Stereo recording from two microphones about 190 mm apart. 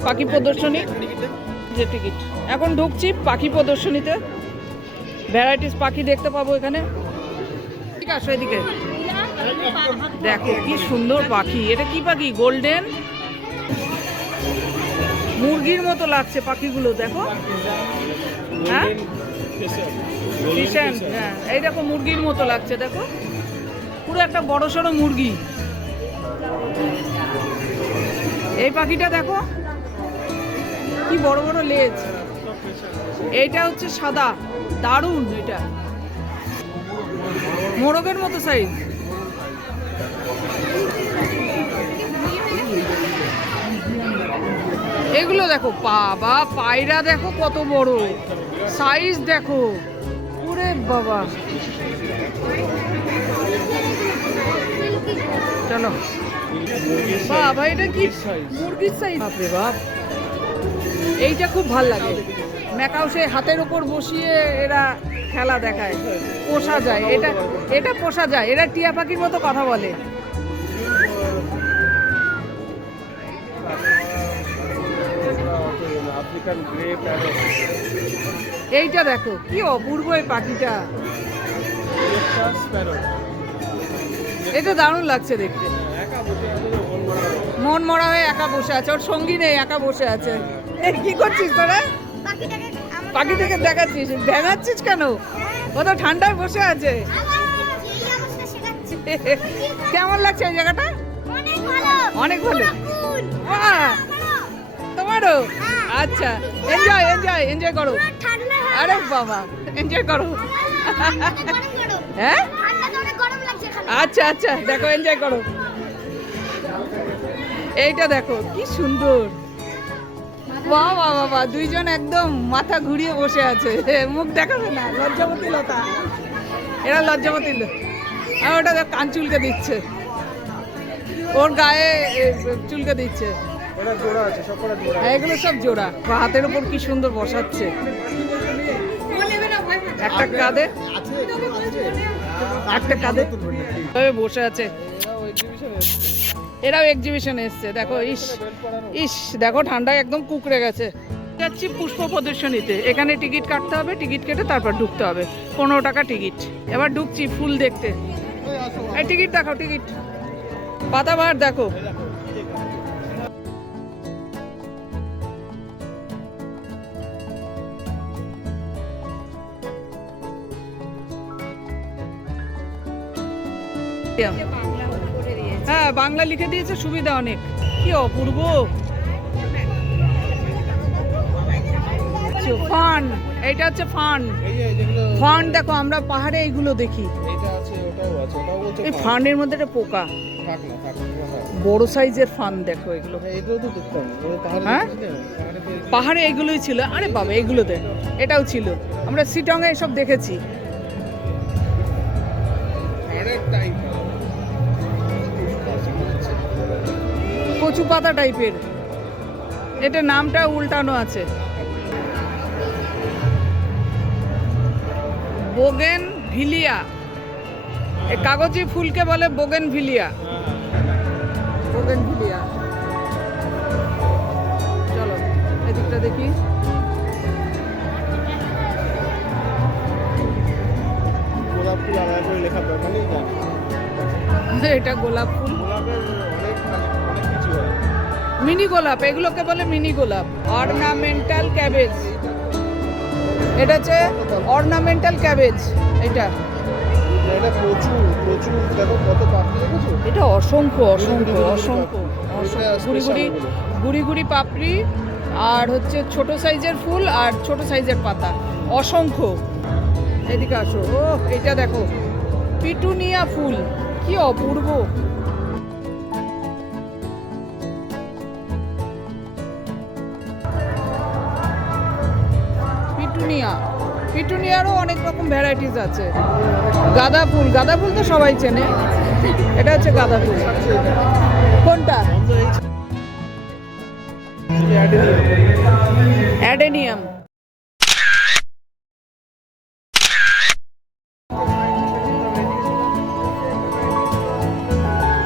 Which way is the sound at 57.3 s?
Centre (ahead or behind).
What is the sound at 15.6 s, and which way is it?
Speech, 15° right (ahead or behind).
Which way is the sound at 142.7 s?
5° left (ahead or behind).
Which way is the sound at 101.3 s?
10° left (ahead or behind).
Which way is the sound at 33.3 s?
5° left (ahead or behind).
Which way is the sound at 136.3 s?
5° left (ahead or behind).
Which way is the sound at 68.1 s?
10° right (ahead or behind).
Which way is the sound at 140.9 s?
20° left (ahead or behind).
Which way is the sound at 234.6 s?
Centre (ahead or behind).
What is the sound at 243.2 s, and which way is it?
Speech, centre (ahead or behind).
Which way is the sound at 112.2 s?
10° right (ahead or behind).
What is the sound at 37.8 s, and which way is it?
Speech, 10° left (ahead or behind).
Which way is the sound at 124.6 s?
15° left (ahead or behind).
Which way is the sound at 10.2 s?
10° right (ahead or behind).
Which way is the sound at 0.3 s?
15° right (ahead or behind).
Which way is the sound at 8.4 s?
10° right (ahead or behind).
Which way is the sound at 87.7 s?
Centre (ahead or behind).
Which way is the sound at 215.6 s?
Centre (ahead or behind).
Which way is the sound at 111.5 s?
40° right (ahead or behind).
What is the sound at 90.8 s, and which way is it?
Speech, centre (ahead or behind).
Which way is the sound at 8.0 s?
20° right (ahead or behind).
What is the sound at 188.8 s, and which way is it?
Speech, 15° right (ahead or behind).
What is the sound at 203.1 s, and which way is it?
Music, 55° right (ahead or behind).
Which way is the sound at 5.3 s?
5° right (ahead or behind).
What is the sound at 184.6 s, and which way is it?
Speech, 65° right (ahead or behind).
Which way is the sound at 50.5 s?
15° right (ahead or behind).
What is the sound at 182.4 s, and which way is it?
Speech, 20° right (ahead or behind).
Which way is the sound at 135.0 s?
15° right (ahead or behind).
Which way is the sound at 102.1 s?
5° right (ahead or behind).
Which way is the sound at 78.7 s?
10° right (ahead or behind).